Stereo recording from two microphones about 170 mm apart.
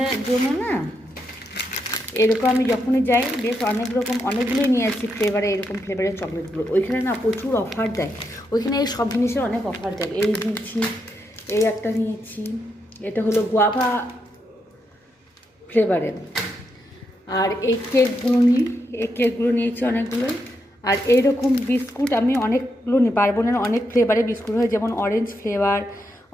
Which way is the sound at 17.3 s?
20° left (ahead or behind).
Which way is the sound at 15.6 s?
10° left (ahead or behind).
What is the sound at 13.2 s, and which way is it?
Speech, 15° left (ahead or behind).